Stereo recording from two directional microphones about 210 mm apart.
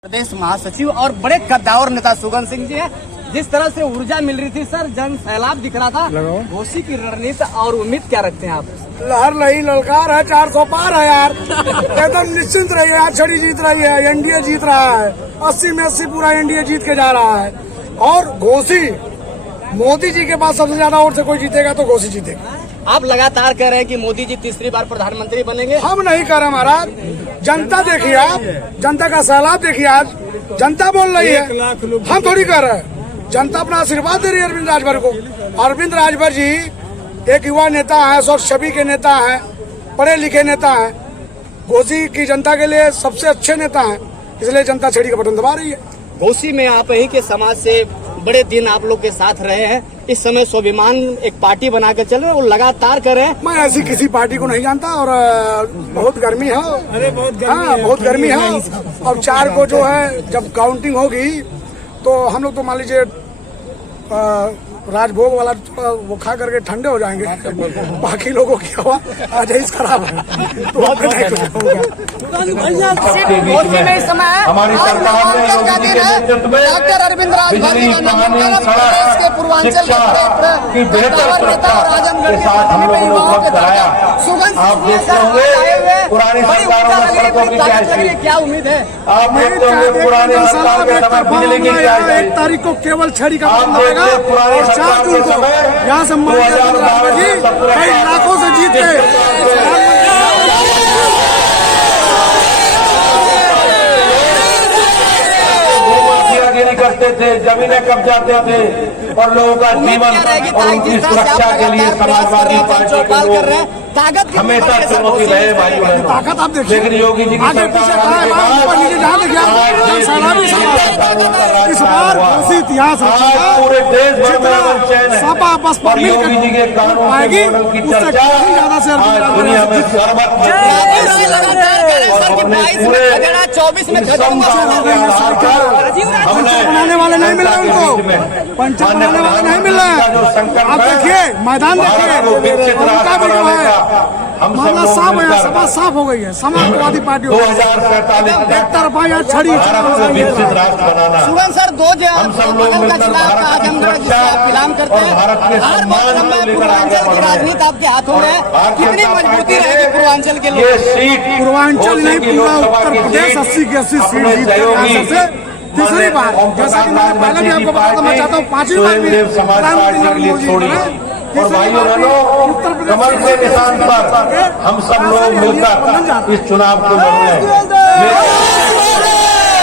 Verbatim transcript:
प्रदेश महासचिव और बड़े कद्दावर नेता सुगन सिंह जी हैं। जिस तरह से ऊर्जा मिल रही थी सर, जन सैलाब दिख रहा था, घोषी की रणनीति और उम्मीद क्या रखते हैं आप? लहर नहीं ललकार है, चार सौ पार है यार, एकदम निश्चिंत रही है यार। छड़ी जीत रही है, एनडीए जीत रहा है, अस्सी में अस्सी पूरा एनडीए जीत के जा रहा है। और घोषी मोदी जी के पास सबसे ज्यादा वोट से कोई जीतेगा तो घोषी जीतेगा। आप लगातार कह रहे हैं कि मोदी जी तीसरी बार प्रधानमंत्री बनेंगे। हम नहीं कह रहे महाराज, जनता देखिए आप, जनता का सैलाब देखिए आज, जनता बोल रही है, हम थोड़ी कह रहे हैं। जनता अपना आशीर्वाद दे रही है अरविंद राजभर को। अरविंद राजभर जी एक युवा नेता है, स्वच्छ छवि के नेता हैं, पढ़े लिखे नेता हैं, घोषी की जनता के लिए सबसे अच्छे नेता हैं, इसलिए जनता छड़ी का बटन दबा रही है। घोषी में आप ही के समाज से बड़े दिन आप लोग के साथ रहे हैं, इस समय स्वाभिमान एक पार्टी बना के चल रहे हैं, वो लगातार कर रहे हैं। मैं ऐसी किसी पार्टी को नहीं जानता और बहुत गर्मी है, अरे बहुत गर्मी हाँ, है, बहुत गर्मी है। और चार को जो है जब काउंटिंग होगी तो हम लोग तो मान लीजिए राजभोग वाला वो खा करके ठंडे हो जाएंगे, बाकी लोगों की हवा आज ही खराब है तो इस समय हमारी सरकार डॉक्टर अरविंद राजभर जी के पूर्वांचल की बेहतर सुरक्षा के साथ हम लोगों ने उपलब्ध कराया। आप देखते होंगे पुरानी सरकारों में सड़कों की क्या स्थिति, क्या उम्मीद है? आप देखते होंगे पुरानी सरकार के समय बिजली की क्या स्थिति, एक तारीख को केवल छड़ी का पुरानी चार जून को यहाँ से कई लाखों से जीत गए। करते थे, जमीनें कब्जाते थे और लोगों का जीवन और उनकी सुरक्षा के लिए समाजवादी पार्टी के लोग हमेशा चुनौती रहे भाई बहन। लेकिन योगी जी की सरकार आने के बाद आज पूरे देश भर में अमन चैन है और योगी जी के कानून के मॉडल की चर्चा आज दुनिया में सर्वत्र चौबीस में बनाने वाले नहीं मिला उनको, पंचायत बनाने वाले नहीं मिला। आप देखिए मैदान देखिए, उनका भी जो है मामला साफ है, सभा साफ हो गई है, समाजवादी पार्टी दो हजार सैतालीस एक तरफा या छड़ी सुगन सर दो हम सब लोग मिलकर भारत की सुरक्षा और भारत के सम्मान को लेकर आगे बढ़ रहे हैं। राजनीति आपके हाथों में है, कितनी मजबूती रहेगी पूर्वांचल के लिए? ये सीट पूर्वांचल नहीं पूरा उत्तर प्रदेश अस्सी की अस्सी सीट जीत तीसरी बार, जैसा कि मैंने पहले भी आपको बताया, मैं चाहता हूँ पांचवी बार भी समाजवादी के लिए छोड़िए। और भाइयों बहनों, कमल के निशान पर हम सब लोग मिलकर इस चुनाव को लड़ रहे हैं।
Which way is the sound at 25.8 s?
Centre (ahead or behind).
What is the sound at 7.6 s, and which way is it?
A man's voice, 5° right (ahead or behind).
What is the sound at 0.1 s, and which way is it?
A man's voice, 20° right (ahead or behind).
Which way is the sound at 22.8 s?
30° right (ahead or behind).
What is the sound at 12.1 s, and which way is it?
A man's voice, 15° right (ahead or behind).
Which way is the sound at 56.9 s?
40° left (ahead or behind).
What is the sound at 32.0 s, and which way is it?
A man's voice, centre (ahead or behind).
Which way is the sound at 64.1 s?
Centre (ahead or behind).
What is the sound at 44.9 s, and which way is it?
Speech, centre (ahead or behind).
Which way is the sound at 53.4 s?
Centre (ahead or behind).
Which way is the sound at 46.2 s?
45° right (ahead or behind).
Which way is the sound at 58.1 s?
Centre (ahead or behind).